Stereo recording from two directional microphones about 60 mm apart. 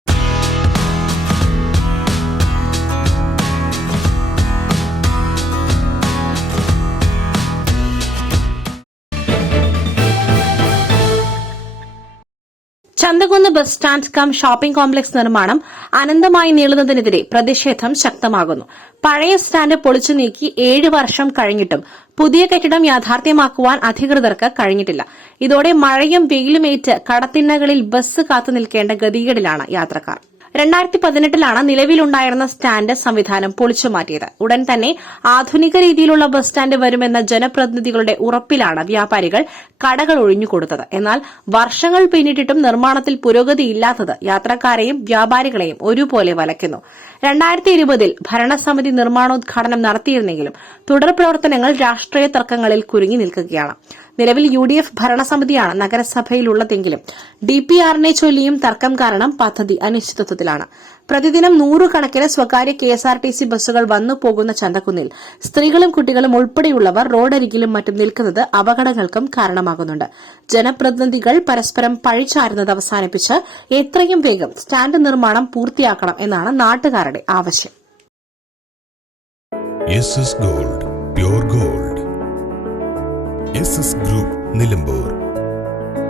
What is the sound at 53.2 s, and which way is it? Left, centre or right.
A woman's voice, right.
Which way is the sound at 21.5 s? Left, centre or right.
Right.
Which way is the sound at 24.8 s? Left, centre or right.
Right.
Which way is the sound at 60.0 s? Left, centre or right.
Right.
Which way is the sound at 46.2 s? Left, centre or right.
Right.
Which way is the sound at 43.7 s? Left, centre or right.
Right.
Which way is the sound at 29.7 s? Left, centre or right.
Right.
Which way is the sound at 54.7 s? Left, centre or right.
Right.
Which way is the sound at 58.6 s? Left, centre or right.
Right.